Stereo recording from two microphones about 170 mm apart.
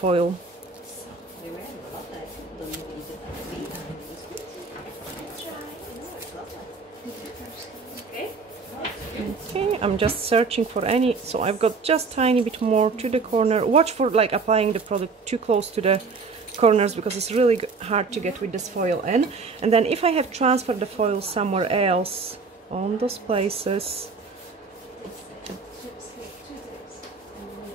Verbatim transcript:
foil. Okay, I'm just searching for any, so I've got just tiny bit more to the corner. Watch for like applying the product too close to the corners because it's really hard to get with this foil in. And then if I have transferred the foil somewhere else on those places,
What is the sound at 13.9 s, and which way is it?
Speech, 40° right (ahead or behind).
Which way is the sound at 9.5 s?
35° right (ahead or behind).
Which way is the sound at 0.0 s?
40° right (ahead or behind).